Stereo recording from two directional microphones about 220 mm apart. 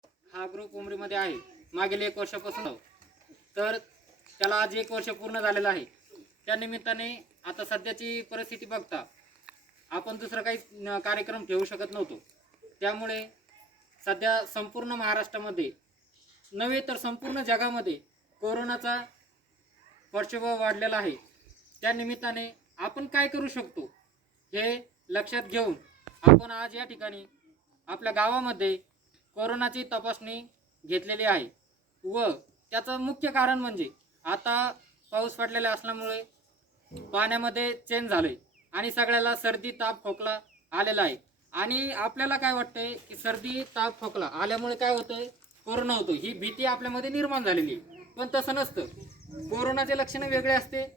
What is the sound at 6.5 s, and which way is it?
Speech, 25° left (ahead or behind).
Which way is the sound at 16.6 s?
30° right (ahead or behind).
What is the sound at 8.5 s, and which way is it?
Speech, centre (ahead or behind).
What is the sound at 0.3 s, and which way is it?
A man's voice, centre (ahead or behind).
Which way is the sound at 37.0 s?
5° right (ahead or behind).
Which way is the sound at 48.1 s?
15° left (ahead or behind).